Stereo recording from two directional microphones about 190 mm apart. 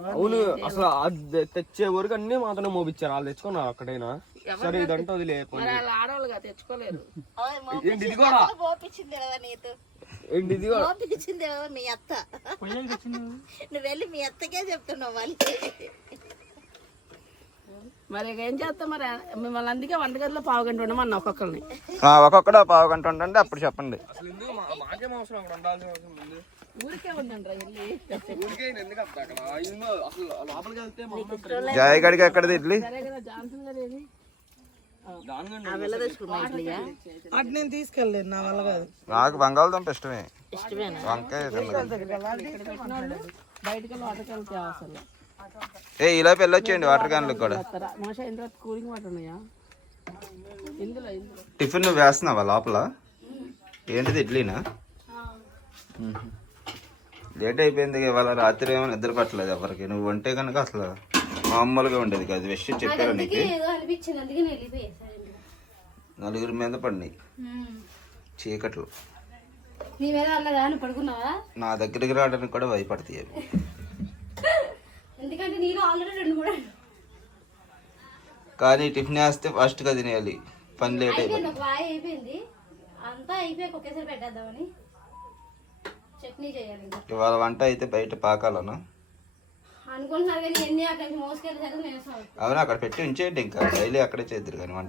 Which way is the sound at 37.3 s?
55° right (ahead or behind).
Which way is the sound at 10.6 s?
25° left (ahead or behind).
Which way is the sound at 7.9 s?
55° right (ahead or behind).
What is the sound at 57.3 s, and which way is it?
A man's voice, 10° right (ahead or behind).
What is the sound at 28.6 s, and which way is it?
Speech, 60° right (ahead or behind).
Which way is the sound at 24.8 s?
55° right (ahead or behind).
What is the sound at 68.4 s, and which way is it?
Speech, 5° right (ahead or behind).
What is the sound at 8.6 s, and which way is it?
A woman's voice, 35° right (ahead or behind).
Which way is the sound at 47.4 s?
Centre (ahead or behind).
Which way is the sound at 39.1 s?
5° right (ahead or behind).